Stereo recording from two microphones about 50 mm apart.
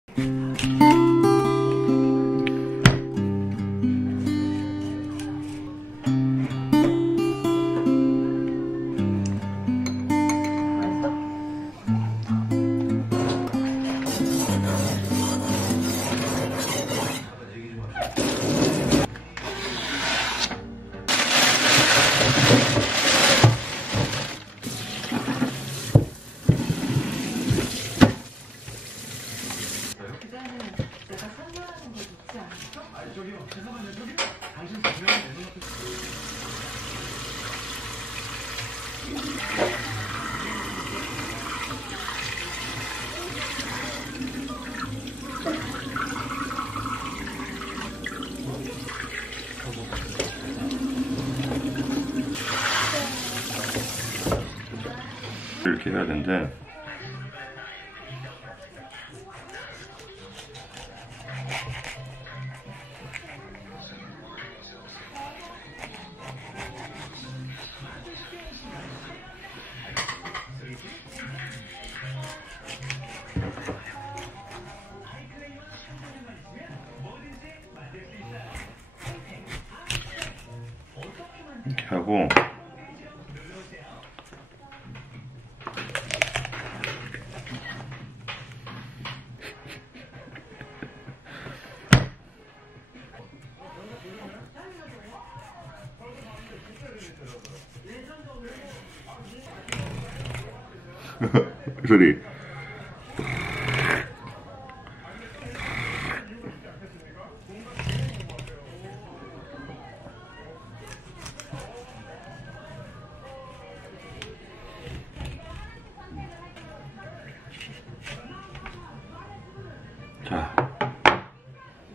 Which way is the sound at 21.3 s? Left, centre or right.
Left.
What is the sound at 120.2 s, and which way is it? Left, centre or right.
Music, right.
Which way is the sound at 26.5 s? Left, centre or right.
Centre.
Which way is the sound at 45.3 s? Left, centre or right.
Left.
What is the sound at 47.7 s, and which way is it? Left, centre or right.
Water, centre.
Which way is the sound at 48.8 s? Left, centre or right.
Left.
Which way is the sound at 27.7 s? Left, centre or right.
Centre.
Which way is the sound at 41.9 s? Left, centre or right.
Centre.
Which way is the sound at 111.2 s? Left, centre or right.
Centre.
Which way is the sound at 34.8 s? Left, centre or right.
Right.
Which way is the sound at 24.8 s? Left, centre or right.
Centre.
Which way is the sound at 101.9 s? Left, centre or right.
Centre.